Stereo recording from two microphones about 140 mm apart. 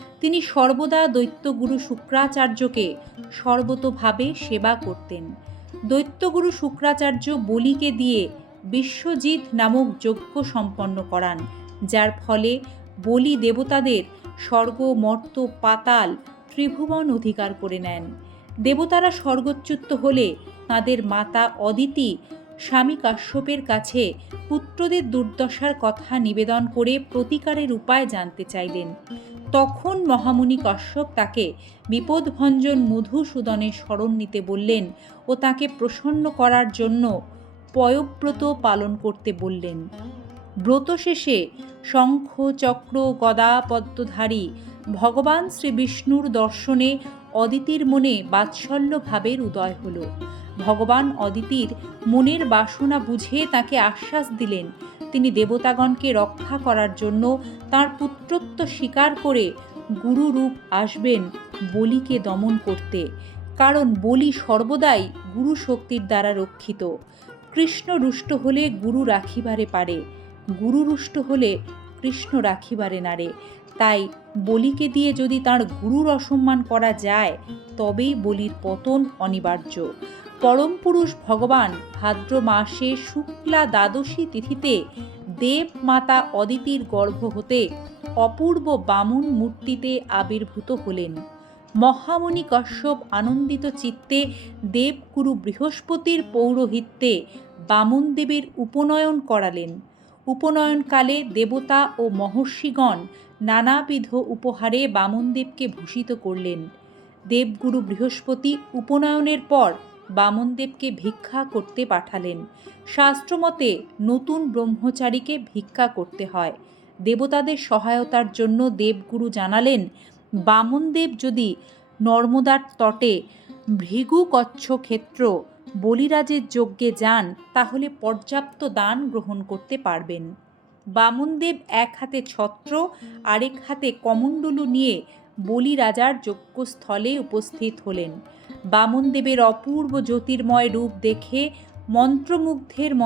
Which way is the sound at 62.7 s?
35° right (ahead or behind).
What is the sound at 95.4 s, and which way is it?
A woman's voice, 35° right (ahead or behind).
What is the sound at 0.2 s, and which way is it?
Speech, 40° right (ahead or behind).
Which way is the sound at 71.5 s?
35° right (ahead or behind).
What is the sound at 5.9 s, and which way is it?
Speech, 40° right (ahead or behind).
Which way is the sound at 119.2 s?
35° right (ahead or behind).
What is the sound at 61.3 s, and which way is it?
Speech, centre (ahead or behind).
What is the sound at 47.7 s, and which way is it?
Speech, 35° right (ahead or behind).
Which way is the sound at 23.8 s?
45° right (ahead or behind).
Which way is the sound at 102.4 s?
35° right (ahead or behind).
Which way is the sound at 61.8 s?
35° right (ahead or behind).